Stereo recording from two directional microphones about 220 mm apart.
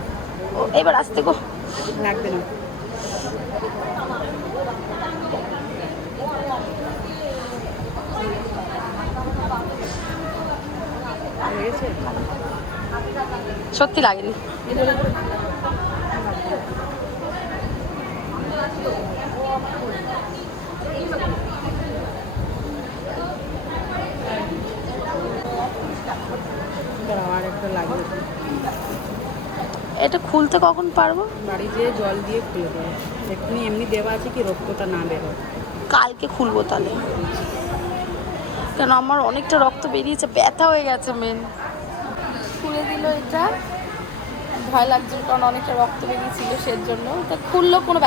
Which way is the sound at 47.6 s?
20° left (ahead or behind).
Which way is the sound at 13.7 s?
25° left (ahead or behind).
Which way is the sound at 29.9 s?
20° left (ahead or behind).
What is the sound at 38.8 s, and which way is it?
A woman's voice, 30° left (ahead or behind).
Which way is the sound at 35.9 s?
25° left (ahead or behind).